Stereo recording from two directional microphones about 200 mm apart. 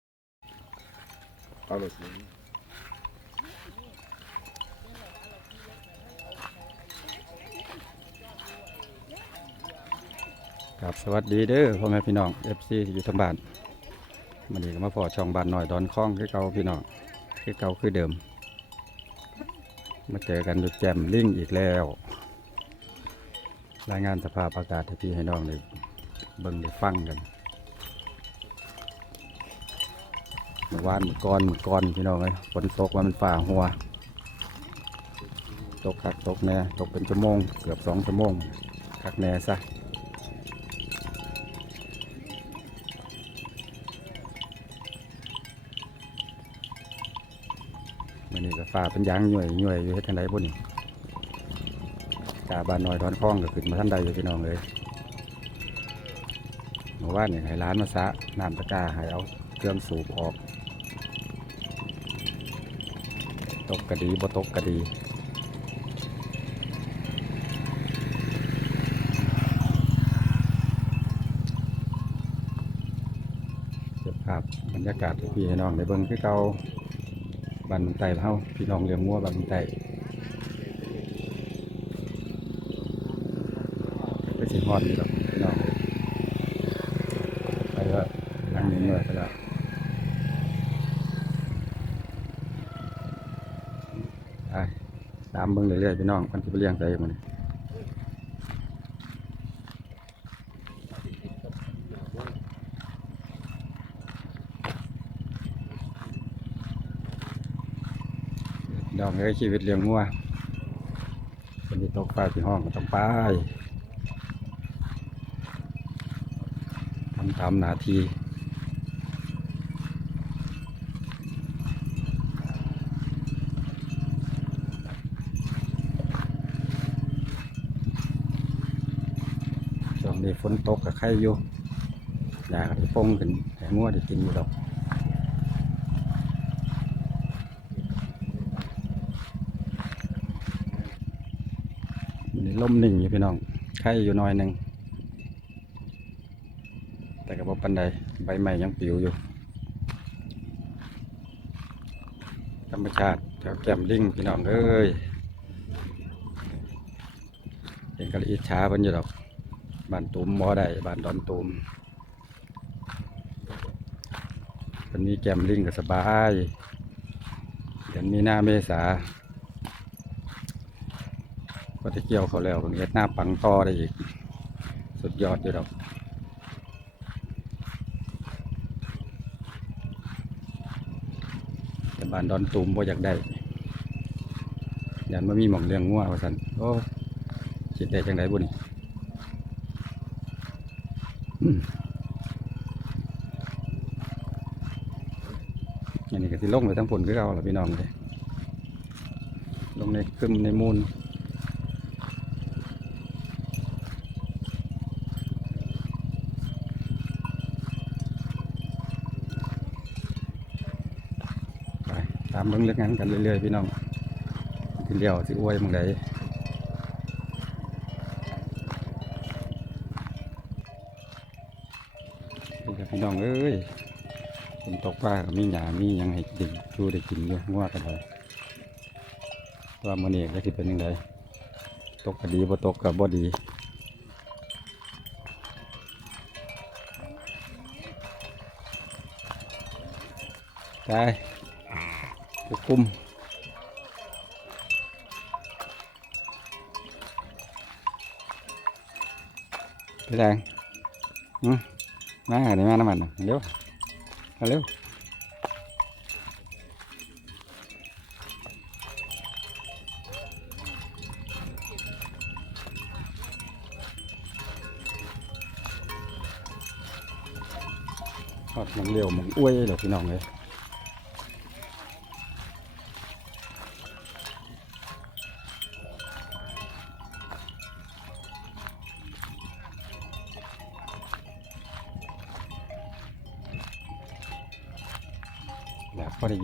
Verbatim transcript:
Honestly.ครับสวัสดีเด้อพ่อแม่พี่น้อง เอฟ ซี ที่อยู่ทั้งบ้านวันนี้ก็มาพอช่องบ้านหน่อยดอนคล้องคือเก่าพี่น้องคือเก่าคือเดิมมาเจอกันอยู่แจ่มลิงอีกแล้วรายงานสภาพอากาศให้พี่ให้น้องได้เบิ่งได้ฟังกันเมื่อวานเมื่อก่อนเมื่อก่อนพี่น้องเลยฝนตกว่ามันฝ่าหัวตกคักตกแน่ตกเป็นชั่วโมงเกือบสองชั่วโมงคักแน่ซะมันนี่ก็ฝ่าเป็นยางหน่วยหน่วยอยู่ที่ทันใดพวกนี้กาบ้านน้อยดอนคล้องก็ขึ้นมาทันใดอยู่พี่น้องเลยเมื่อวานเนี่ยให้ร้านมาซะน้ำตะกร้าให้เอาเครื่องสูบออกตกกระดีบ่ตกกระดีเก็บภาพบรรยากาศที่พี่ให้น้องในเบิ้งคือเก่าบ้านไต่เฮาพี่น้องเลี้ยงงัวบ้านไต่ไปสิฮอดนี่หรอกพี่น้องไปว่าทางนี้เมื่อไปแล้วไปตามเบิ่งเรื่อยๆพี่น้องคนที่ไปเลี้ยงไต่มันดอกเลยชีวิตเลี้ยงงัวคนที่ตกปลาที่ห้องก็ต้องไปทำตามหน้าที่ช่วงนี้ฝนตกกับไข่อยู่อยากให้ป้งขึ้นให้งัวได้กินอยู่ดอกลมหนึ่งอยู่พี่น้องไข่อยู่น้อยหนึ่งแต่กับว่าปันใดใบใหม่ยังปิวอยู่ธรรมชาติแถวแก้มลิงพี่น้องเอ้ยเห็นกระอิจฉาเพิ่นอยู่ดอกบ้านตูมบ่ได้บ้านดอนตูมเป็นมีแก้มลิงก็สบายเดือนมีนาเมษาก็จะเกี่ยวเขาแล้วผมเฮ็ดหน้าปังต่อได้อีกสุดยอดอยู่ดอกแต่บ้านดอนตูมบ่อยากได้ยันว่ามีหม่องเลี้ยงงัวว่าซั่นโอ้คิดได้จังไดบุนี่อันนี้ก็สิลงไปทั้งผลคือเก่าล่ะพี่น้องเลยลงในคึมในมูลตามเบิ่งเรื่องนั้นกันเรื่อยๆพี่น้องทีเดียวสิอวยมึงไหนพี่น้องเอ้ยฝนตกฟ้าก็มีหญ้ามียังให้กินดูได้กินอยู่งัวกันเลยว่ามื้อนี้ก็สิเป็นยังไงตกก็ดีบ่ตกก็บ่ดีไปคุมพี่แดงอืมมาเดี๋ยวมาน้ำมันเร็วเร็วทอดมันเร็วมันอ้วยเดี๋ยวพี่น้องเลยพอได้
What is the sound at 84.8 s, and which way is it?
Vehicle, 45° left (ahead or behind).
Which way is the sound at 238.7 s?
15° right (ahead or behind).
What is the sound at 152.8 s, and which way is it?
Speech, 5° right (ahead or behind).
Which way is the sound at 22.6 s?
55° left (ahead or behind).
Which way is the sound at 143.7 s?
5° right (ahead or behind).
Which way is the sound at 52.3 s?
15° right (ahead or behind).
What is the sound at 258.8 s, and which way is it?
Goat, 25° right (ahead or behind).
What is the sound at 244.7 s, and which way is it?
Wind chime, centre (ahead or behind).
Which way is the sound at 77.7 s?
5° right (ahead or behind).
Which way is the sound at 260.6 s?
25° right (ahead or behind).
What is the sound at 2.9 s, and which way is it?
Liquid, 55° left (ahead or behind).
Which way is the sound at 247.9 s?
40° right (ahead or behind).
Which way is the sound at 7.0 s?
55° left (ahead or behind).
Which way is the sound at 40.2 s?
55° left (ahead or behind).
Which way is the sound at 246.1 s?
15° right (ahead or behind).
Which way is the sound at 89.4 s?
55° left (ahead or behind).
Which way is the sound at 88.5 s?
10° right (ahead or behind).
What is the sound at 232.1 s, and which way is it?
Speech, 5° right (ahead or behind).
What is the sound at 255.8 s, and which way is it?
Goat, 70° right (ahead or behind).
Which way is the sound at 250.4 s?
70° right (ahead or behind).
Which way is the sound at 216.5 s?
15° right (ahead or behind).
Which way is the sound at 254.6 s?
70° right (ahead or behind).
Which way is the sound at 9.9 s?
50° left (ahead or behind).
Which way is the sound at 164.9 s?
5° left (ahead or behind).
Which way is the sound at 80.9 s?
35° left (ahead or behind).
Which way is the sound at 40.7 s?
55° left (ahead or behind).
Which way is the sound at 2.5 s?
55° left (ahead or behind).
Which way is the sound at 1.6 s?
55° left (ahead or behind).